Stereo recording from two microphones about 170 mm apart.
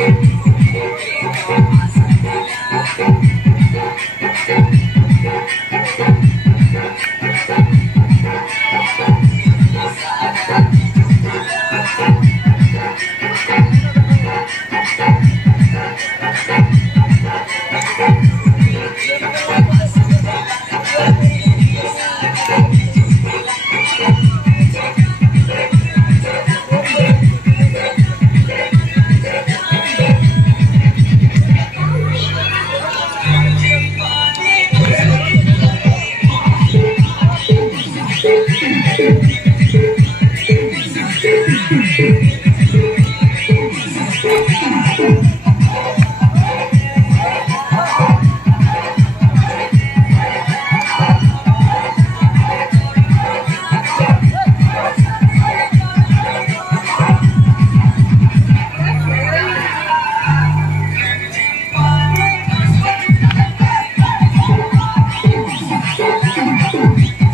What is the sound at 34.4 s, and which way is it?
Music, 40° right (ahead or behind).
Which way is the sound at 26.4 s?
65° right (ahead or behind).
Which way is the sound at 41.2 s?
65° right (ahead or behind).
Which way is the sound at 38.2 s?
70° right (ahead or behind).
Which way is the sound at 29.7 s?
70° right (ahead or behind).